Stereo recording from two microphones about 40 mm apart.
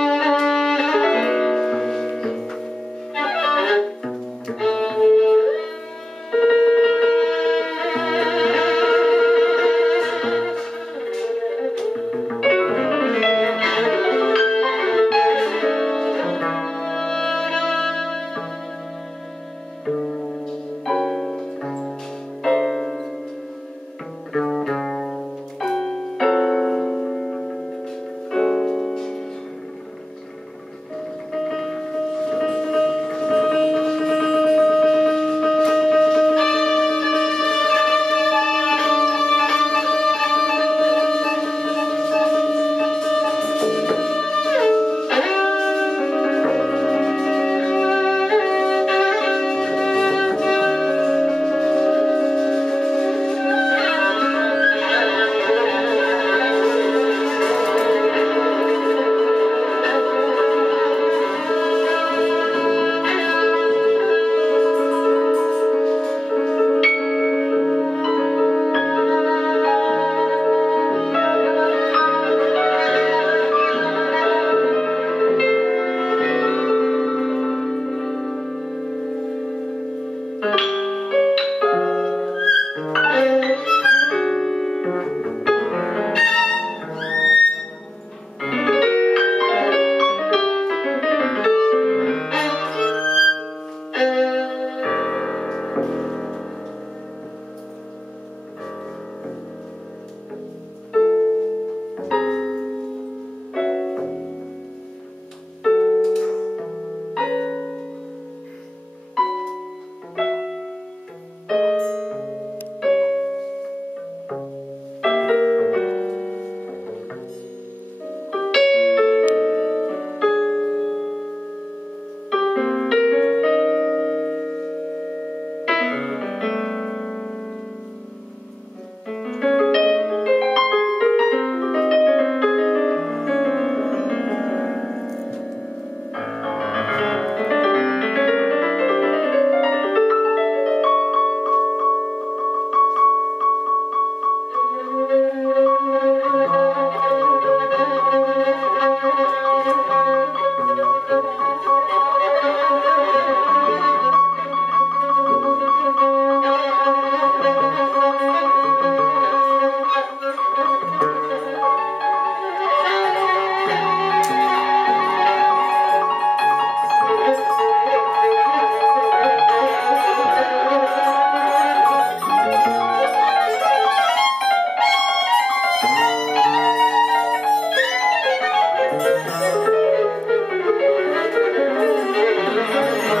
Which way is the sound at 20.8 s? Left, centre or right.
Centre.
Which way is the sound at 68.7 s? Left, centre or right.
Centre.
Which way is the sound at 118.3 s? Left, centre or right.
Centre.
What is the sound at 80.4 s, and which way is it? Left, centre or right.
Music, centre.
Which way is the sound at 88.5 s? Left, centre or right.
Centre.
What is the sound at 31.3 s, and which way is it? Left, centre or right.
Music, centre.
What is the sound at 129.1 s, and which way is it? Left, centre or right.
Music, centre.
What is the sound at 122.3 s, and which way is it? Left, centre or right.
Music, centre.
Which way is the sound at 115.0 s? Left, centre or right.
Centre.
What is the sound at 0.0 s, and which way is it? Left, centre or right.
Music, centre.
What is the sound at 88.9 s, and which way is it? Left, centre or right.
Music, left.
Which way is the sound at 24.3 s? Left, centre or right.
Centre.